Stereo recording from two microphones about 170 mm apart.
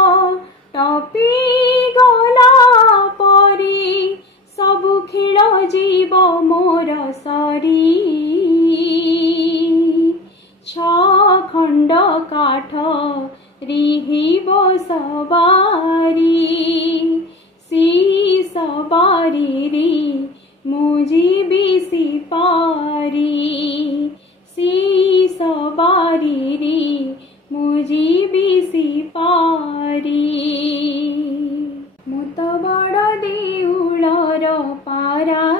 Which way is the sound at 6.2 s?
30° left (ahead or behind).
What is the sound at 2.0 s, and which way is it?
Female singing, 20° left (ahead or behind).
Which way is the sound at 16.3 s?
90° left.